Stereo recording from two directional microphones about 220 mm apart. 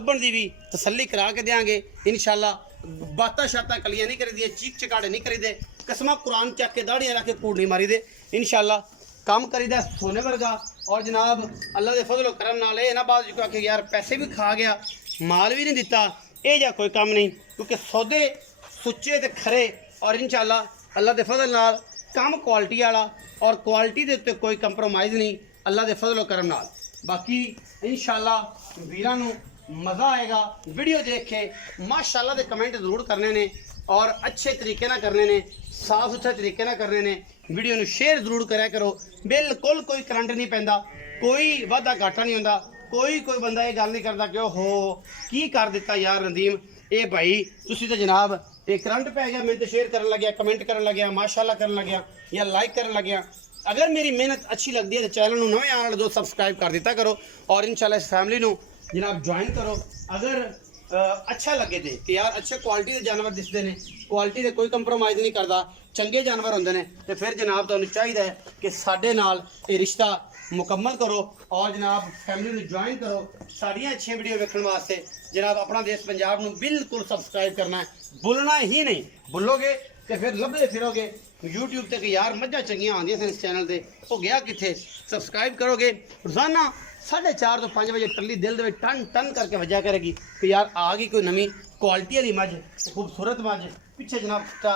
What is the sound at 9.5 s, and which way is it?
Speech, 35° left (ahead or behind).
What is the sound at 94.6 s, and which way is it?
Speech, 20° right (ahead or behind).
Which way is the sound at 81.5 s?
40° left (ahead or behind).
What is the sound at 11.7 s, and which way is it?
A man's voice, 40° left (ahead or behind).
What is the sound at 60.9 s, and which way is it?
Speech, 35° right (ahead or behind).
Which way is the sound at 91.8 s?
45° right (ahead or behind).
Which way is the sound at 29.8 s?
40° left (ahead or behind).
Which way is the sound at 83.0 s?
20° left (ahead or behind).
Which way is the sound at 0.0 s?
30° right (ahead or behind).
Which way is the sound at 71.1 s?
35° right (ahead or behind).